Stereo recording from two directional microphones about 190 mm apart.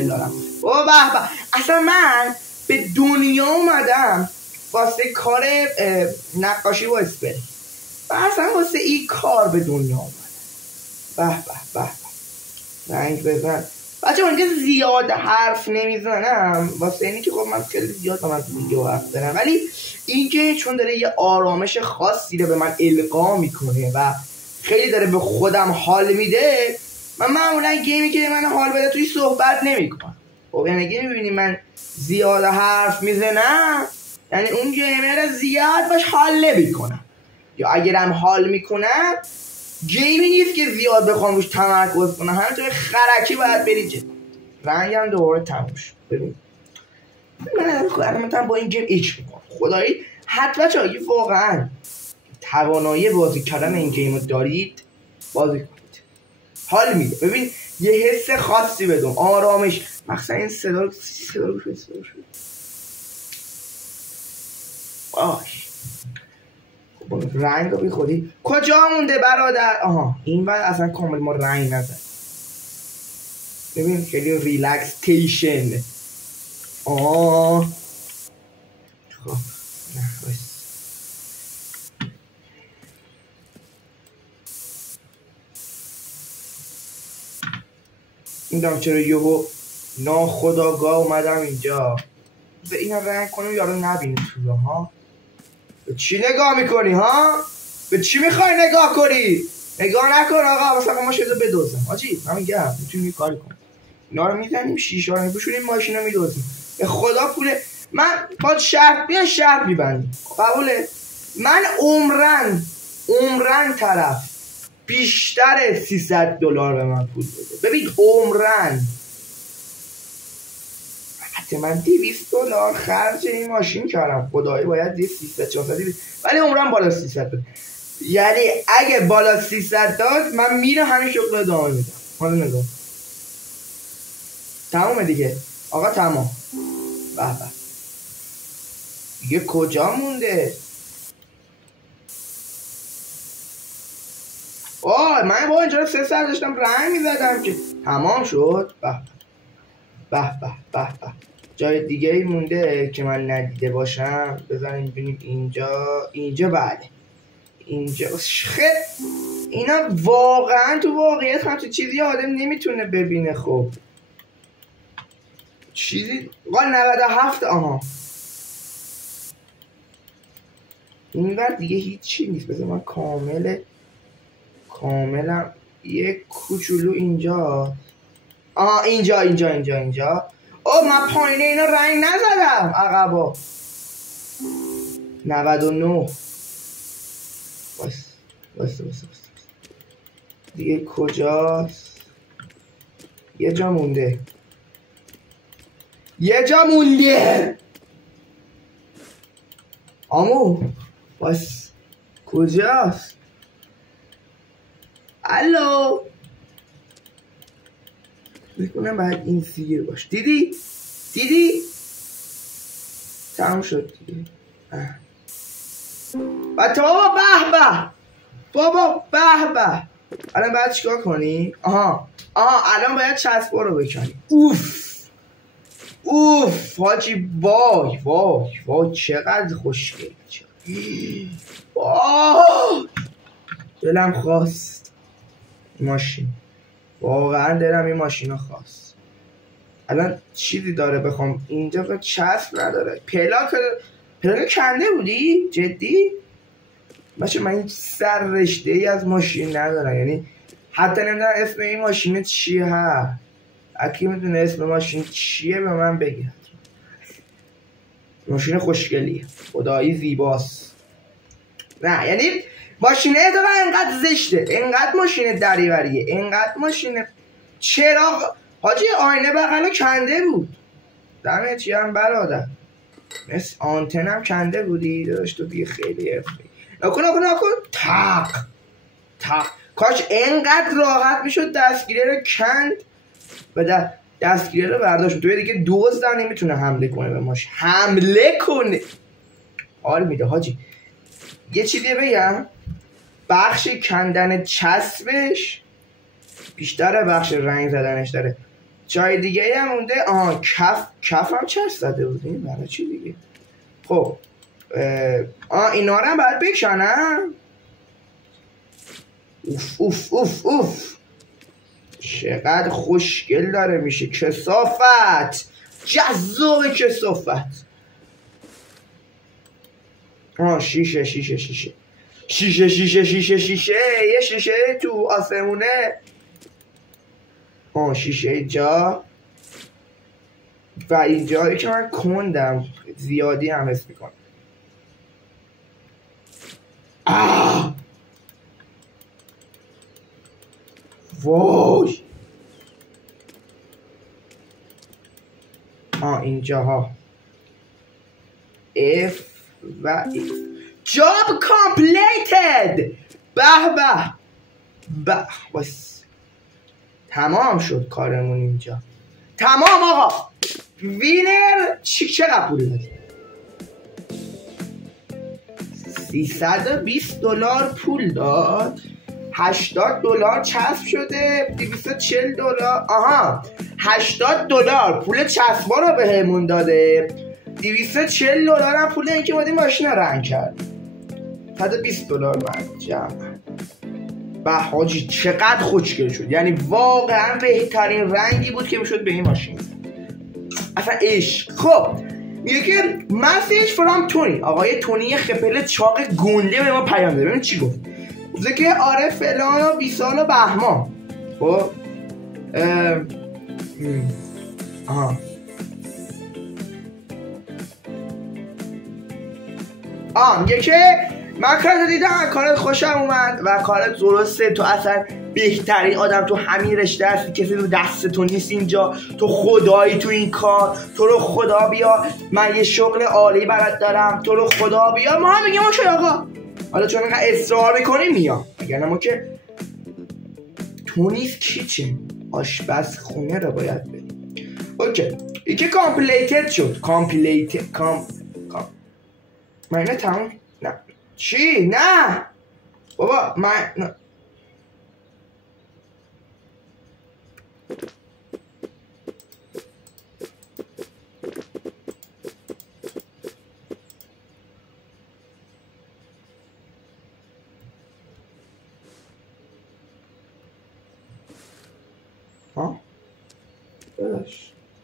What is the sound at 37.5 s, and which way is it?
Speech, 15° right (ahead or behind).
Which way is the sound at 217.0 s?
20° right (ahead or behind).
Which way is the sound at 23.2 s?
Centre (ahead or behind).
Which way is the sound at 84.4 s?
Centre (ahead or behind).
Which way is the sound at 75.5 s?
Centre (ahead or behind).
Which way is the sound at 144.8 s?
20° right (ahead or behind).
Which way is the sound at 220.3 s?
20° right (ahead or behind).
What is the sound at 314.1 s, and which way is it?
Speech, 15° right (ahead or behind).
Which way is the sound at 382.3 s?
Centre (ahead or behind).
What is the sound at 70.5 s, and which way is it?
Speech, 15° right (ahead or behind).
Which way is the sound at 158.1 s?
20° right (ahead or behind).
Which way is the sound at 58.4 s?
15° right (ahead or behind).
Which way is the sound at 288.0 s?
10° right (ahead or behind).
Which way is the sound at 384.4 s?
15° right (ahead or behind).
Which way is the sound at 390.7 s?
10° right (ahead or behind).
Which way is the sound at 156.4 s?
20° right (ahead or behind).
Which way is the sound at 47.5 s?
35° right (ahead or behind).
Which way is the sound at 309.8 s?
15° right (ahead or behind).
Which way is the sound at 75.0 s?
15° right (ahead or behind).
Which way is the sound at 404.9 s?
Centre (ahead or behind).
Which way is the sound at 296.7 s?
15° right (ahead or behind).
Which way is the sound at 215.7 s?
Centre (ahead or behind).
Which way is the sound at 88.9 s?
Centre (ahead or behind).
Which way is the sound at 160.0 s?
20° right (ahead or behind).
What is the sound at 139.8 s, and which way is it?
Speech, centre (ahead or behind).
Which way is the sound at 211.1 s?
20° right (ahead or behind).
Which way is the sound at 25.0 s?
Centre (ahead or behind).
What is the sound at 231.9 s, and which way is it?
Speech, 20° right (ahead or behind).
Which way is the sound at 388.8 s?
5° right (ahead or behind).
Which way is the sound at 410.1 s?
20° right (ahead or behind).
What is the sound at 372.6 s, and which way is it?
Speech, 15° right (ahead or behind).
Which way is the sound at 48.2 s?
15° right (ahead or behind).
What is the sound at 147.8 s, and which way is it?
Speech, 20° right (ahead or behind).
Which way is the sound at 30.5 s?
15° right (ahead or behind).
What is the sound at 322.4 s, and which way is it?
Speech, 15° right (ahead or behind).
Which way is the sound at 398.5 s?
20° right (ahead or behind).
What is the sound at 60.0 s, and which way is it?
Speech, 10° right (ahead or behind).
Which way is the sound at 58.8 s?
Centre (ahead or behind).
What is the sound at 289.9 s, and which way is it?
Speech, 15° right (ahead or behind).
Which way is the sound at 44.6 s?
15° right (ahead or behind).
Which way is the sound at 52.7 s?
Centre (ahead or behind).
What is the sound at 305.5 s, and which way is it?
Speech, 15° right (ahead or behind).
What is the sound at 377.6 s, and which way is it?
Speech, 15° right (ahead or behind).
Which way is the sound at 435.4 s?
15° right (ahead or behind).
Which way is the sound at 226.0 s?
25° right (ahead or behind).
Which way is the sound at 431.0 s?
20° right (ahead or behind).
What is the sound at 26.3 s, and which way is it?
Speech, 15° right (ahead or behind).